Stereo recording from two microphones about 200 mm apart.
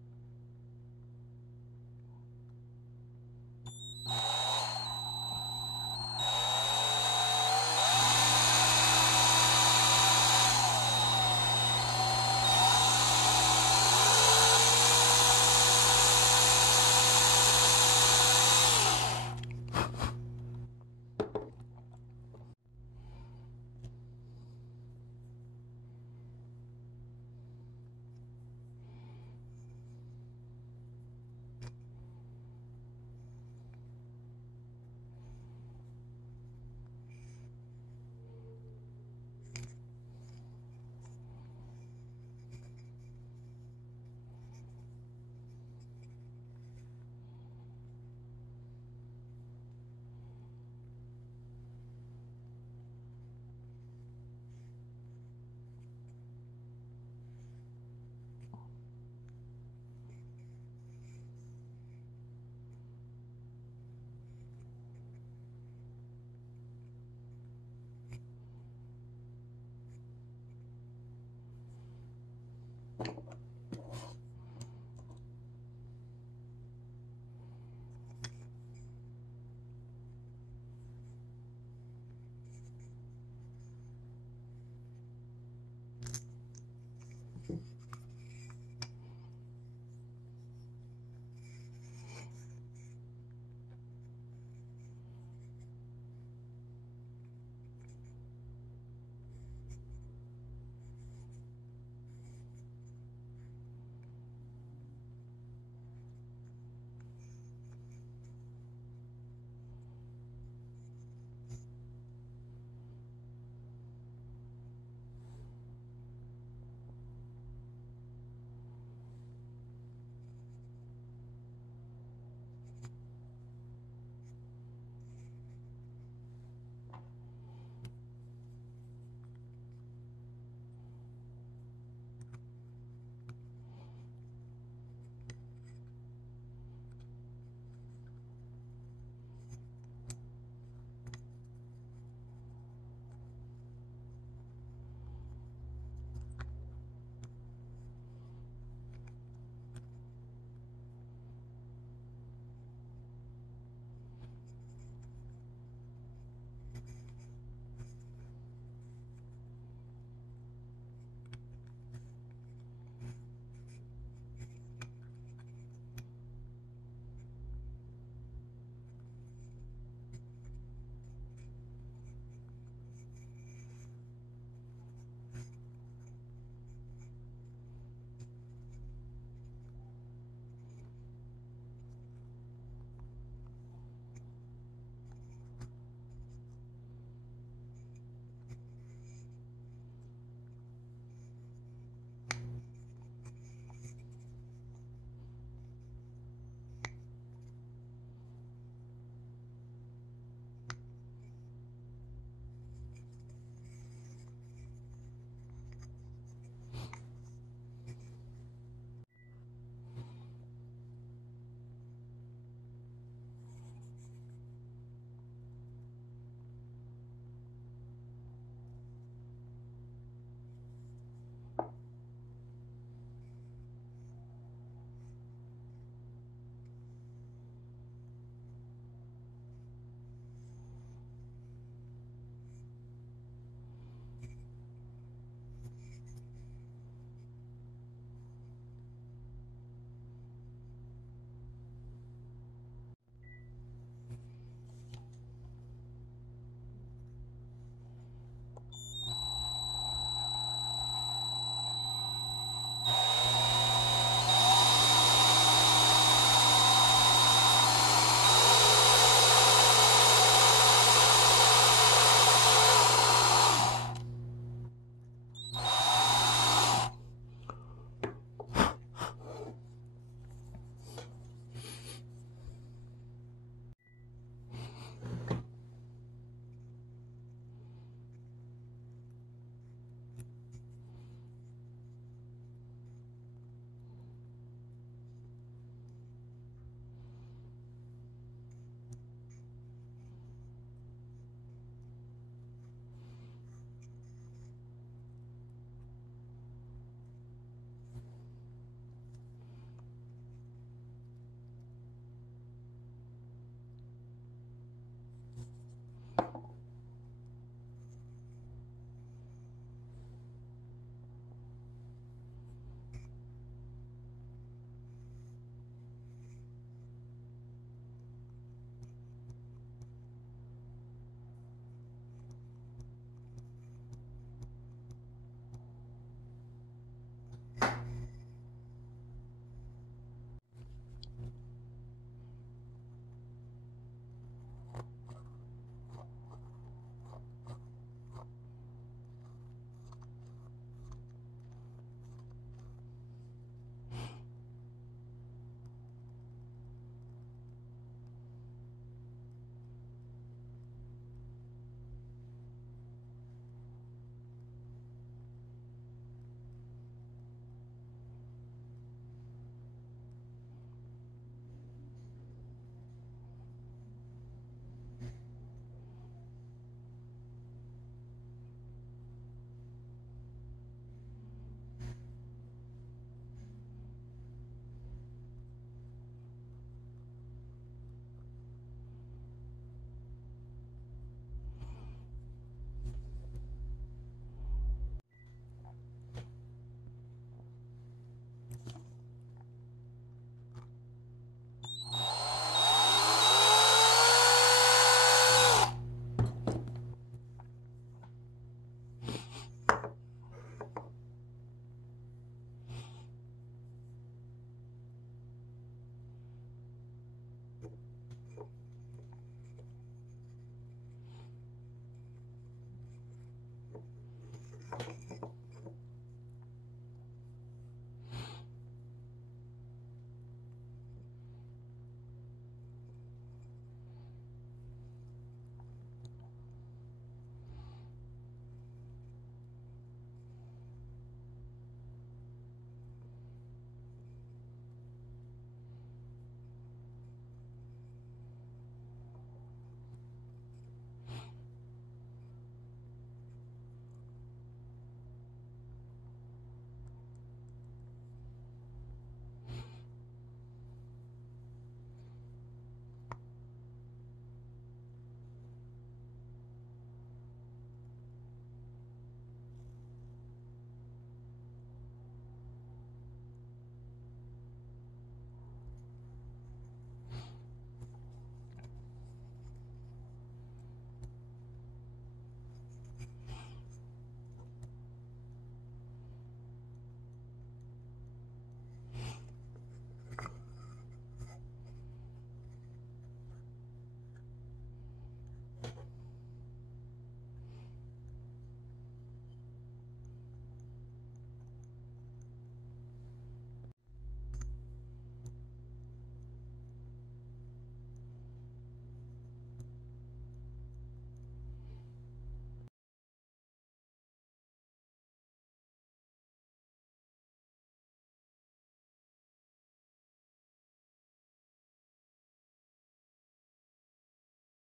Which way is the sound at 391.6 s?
20° left (ahead or behind).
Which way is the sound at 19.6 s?
45° left (ahead or behind).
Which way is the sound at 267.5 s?
30° left (ahead or behind).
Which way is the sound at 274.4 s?
40° left (ahead or behind).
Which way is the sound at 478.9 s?
35° left (ahead or behind).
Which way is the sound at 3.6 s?
15° left (ahead or behind).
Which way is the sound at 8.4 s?
10° left (ahead or behind).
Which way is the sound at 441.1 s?
45° left (ahead or behind).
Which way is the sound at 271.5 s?
50° left (ahead or behind).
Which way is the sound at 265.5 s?
20° left (ahead or behind).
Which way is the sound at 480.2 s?
5° right (ahead or behind).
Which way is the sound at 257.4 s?
20° left (ahead or behind).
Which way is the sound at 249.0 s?
25° left (ahead or behind).